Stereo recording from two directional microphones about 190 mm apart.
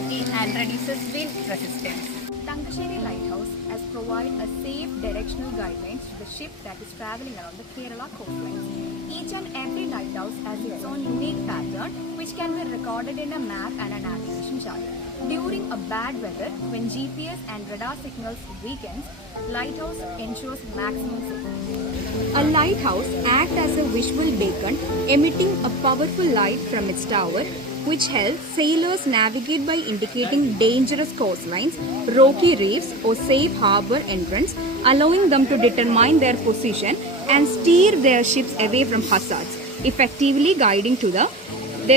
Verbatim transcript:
and reduces wind resistance. Tangasheri Lighthouse has provided a safe directional guidelines to the ship that is travelling around the Kerala coastlines. Each and every lighthouse has its own unique pattern which can be recorded in a map and a navigation chart. During a bad weather, when G P S and radar signals weakens, lighthouse ensures maximum safety. A lighthouse acts as a visual beacon, emitting a powerful light from its tower, which helps sailors navigate by indicating dangerous coastlines, rocky reefs or safe harbour entrance, allowing them to determine their position and steer their ships away from hazards, effectively guiding to the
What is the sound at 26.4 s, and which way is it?
A woman's voice, 25° right (ahead or behind).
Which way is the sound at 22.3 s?
25° right (ahead or behind).